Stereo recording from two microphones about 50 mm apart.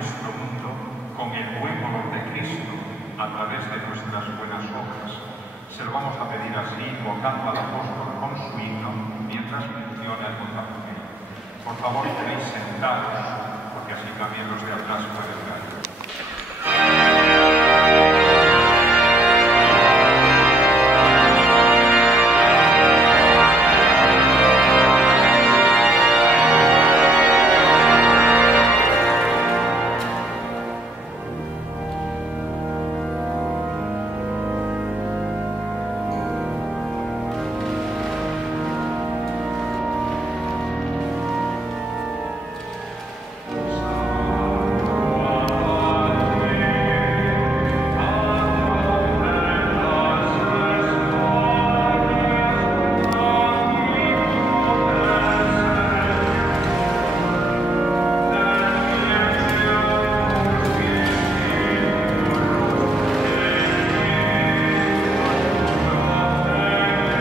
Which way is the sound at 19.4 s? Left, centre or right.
Right.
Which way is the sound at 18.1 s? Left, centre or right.
Right.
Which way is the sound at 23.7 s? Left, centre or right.
Right.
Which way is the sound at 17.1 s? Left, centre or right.
Right.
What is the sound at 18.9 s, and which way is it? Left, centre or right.
Music, right.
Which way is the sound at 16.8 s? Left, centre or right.
Centre.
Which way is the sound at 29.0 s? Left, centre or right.
Centre.